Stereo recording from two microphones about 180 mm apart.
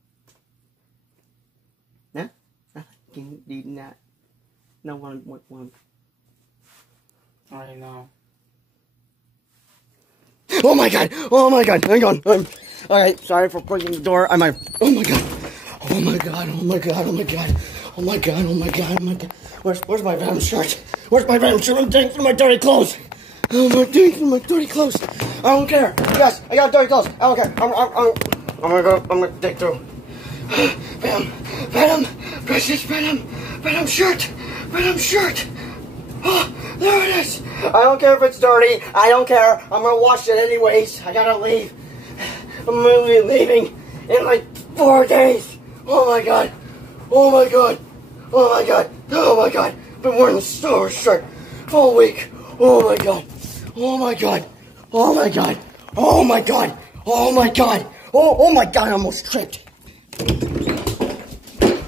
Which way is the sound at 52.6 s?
5° right (ahead or behind).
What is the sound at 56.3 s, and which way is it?
Speech, 15° right (ahead or behind).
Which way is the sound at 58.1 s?
20° right (ahead or behind).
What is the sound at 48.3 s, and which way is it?
Speech, 10° left (ahead or behind).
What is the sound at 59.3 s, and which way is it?
Speech, 30° right (ahead or behind).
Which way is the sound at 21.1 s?
40° right (ahead or behind).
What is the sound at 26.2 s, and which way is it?
Speech, 25° left (ahead or behind).